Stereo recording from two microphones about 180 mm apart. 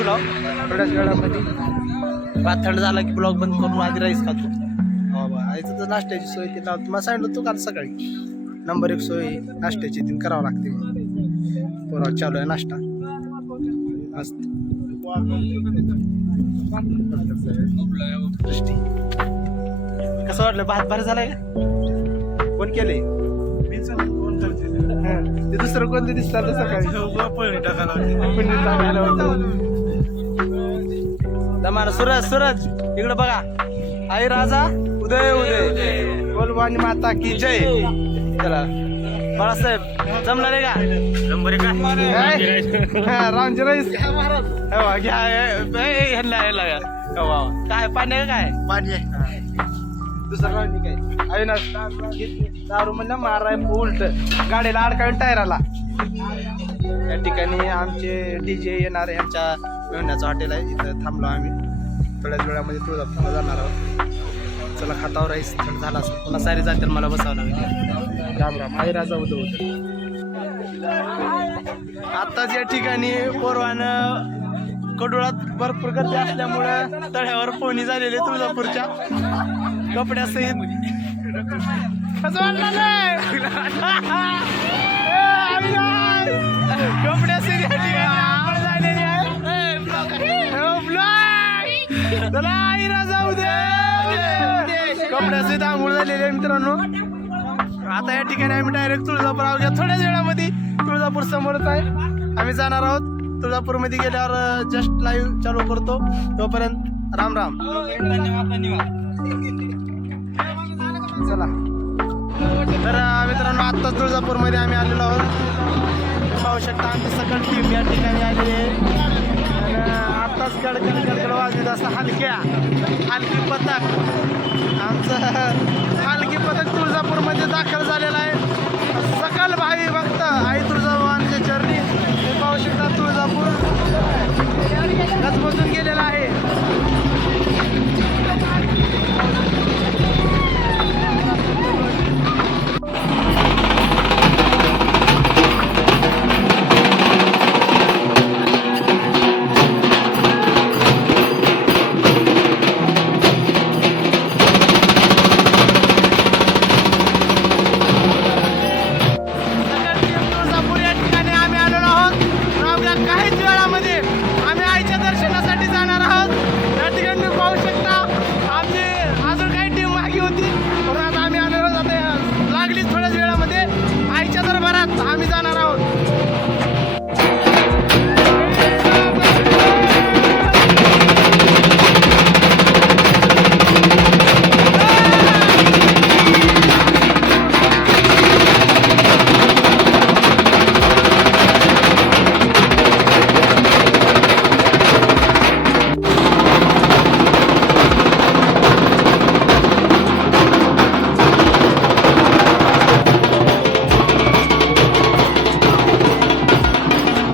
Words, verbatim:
थोड्याच वेळामध्ये भात थंड झाला की ब्लॉग बंद करून आधी राईस खातो. आईचं तर नाश्त्याची सोय ते तुम्हाला सांगितलं तू काल सकाळी नंबर एक सोय नाश्त्याची तीन करावं लागते. बरोबर चालू आहे नाश्ता मस्त. कसं वाटलं भात भारी झालाय का? कोण केले ते दुसरं कोणतं दिसतात सकाळी दमाना. सूरज सूरज इकडे बघा. आई राजा उदय उदय बोलवानी माता की जय. चला बाळासाहेब जमला रे का नंबर एक रामजी राईस काय पाणी आहे काय पाणी आहे दुसरं रावणी काय अविनाश दारू म्हणलं माराय उलट गाडीला अडकाळून टायराला. या ठिकाणी आमचे डीजे येणार यांच्या मेहण्याचं हॉटेल आहे इथं थांबलो आम्ही. थोड्याच वेळामध्ये तुळजापूरला जाणार आहोत. चला खातावर राईस थंड झाला असं पुन्हा सारी जातील मला बसावं लागेल. राम राम आई राजा उदय उदय. आत्ताच या ठिकाणी पोरवानं कडुळात भरपूर गर्दी असल्यामुळं तळ्यावर पोहणी झालेली तुळजापूरच्या कपड्यासहित. कपड्यासहित झालेली आहे. चला आई राजा उदय कपड्यासहित आंघोळ झालेली आहे मित्रांनो. आता या ठिकाणी आम्ही डायरेक्ट तुळजापूर आहोत. थोड्याच वेळामध्ये तुळजापूर समोरच आहे आम्ही जाणार आहोत. तुळजापूरमध्ये गेल्यावर जस्ट लाईव्ह चालू करतो. तोपर्यंत राम राम. चला तर मित्रांनो आत्ता तुळजापूरमध्ये आम्ही आलेलो आहोत. पाहू शकता आमची सगळी टीम या ठिकाणी आलेली आहे. आत्ताच गडगड गडगड वाजवीत असं हलक्या हलकी पथक आमचं हलकी पथक तुळजापूरमध्ये दाखल झालेलं आहे. सकल भाई भक्त आई तुळजाभवानीच्या चरणी हे पाहू शकता तुळजापूर गजबजून गेलेला आहे. आम्ही जाणार आहोत.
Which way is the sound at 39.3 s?
10° left (ahead or behind).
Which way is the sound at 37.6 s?
20° right (ahead or behind).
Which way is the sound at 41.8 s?
40° right (ahead or behind).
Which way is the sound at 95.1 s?
Centre (ahead or behind).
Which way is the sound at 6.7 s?
5° right (ahead or behind).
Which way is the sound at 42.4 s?
55° right (ahead or behind).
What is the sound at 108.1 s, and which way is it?
Speech, 55° right (ahead or behind).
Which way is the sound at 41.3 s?
15° right (ahead or behind).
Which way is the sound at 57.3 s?
Centre (ahead or behind).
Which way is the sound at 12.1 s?
10° right (ahead or behind).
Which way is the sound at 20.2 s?
10° left (ahead or behind).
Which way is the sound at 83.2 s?
10° right (ahead or behind).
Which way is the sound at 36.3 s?
5° left (ahead or behind).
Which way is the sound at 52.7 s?
Centre (ahead or behind).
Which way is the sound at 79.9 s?
10° left (ahead or behind).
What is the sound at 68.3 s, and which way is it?
Speech, centre (ahead or behind).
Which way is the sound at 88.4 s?
10° left (ahead or behind).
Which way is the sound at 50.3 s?
5° left (ahead or behind).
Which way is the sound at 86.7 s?
5° right (ahead or behind).